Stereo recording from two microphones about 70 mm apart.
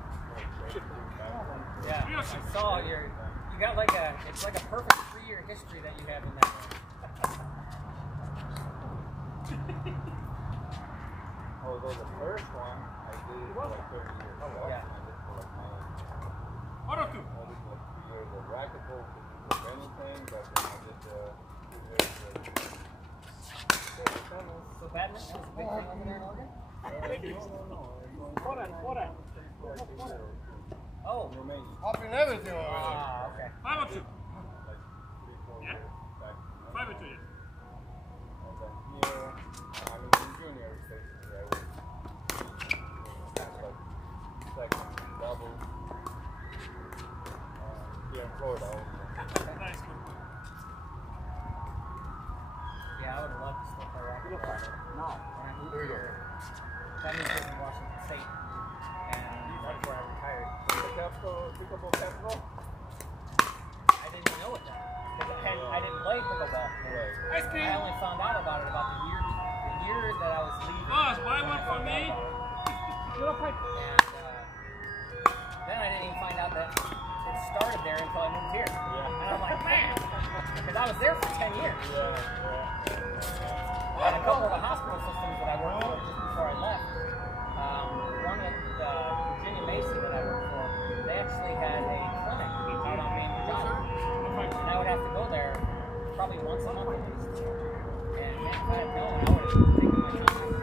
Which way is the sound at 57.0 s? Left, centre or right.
Centre.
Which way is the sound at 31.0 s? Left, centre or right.
Left.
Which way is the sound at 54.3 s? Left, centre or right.
Centre.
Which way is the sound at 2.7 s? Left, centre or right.
Left.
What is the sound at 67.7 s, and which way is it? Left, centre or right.
Speech, left.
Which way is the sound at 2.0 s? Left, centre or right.
Centre.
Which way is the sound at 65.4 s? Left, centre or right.
Left.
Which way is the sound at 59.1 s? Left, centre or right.
Centre.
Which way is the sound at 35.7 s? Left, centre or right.
Centre.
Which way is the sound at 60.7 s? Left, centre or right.
Centre.